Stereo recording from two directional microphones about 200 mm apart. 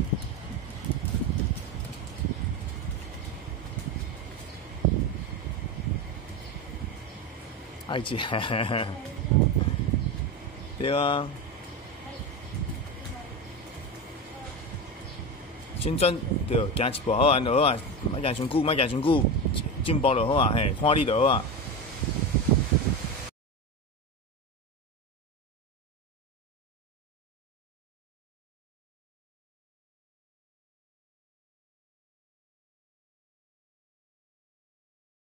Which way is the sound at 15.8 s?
30° left (ahead or behind).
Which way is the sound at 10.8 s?
25° left (ahead or behind).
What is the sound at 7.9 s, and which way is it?
Speech, 25° left (ahead or behind).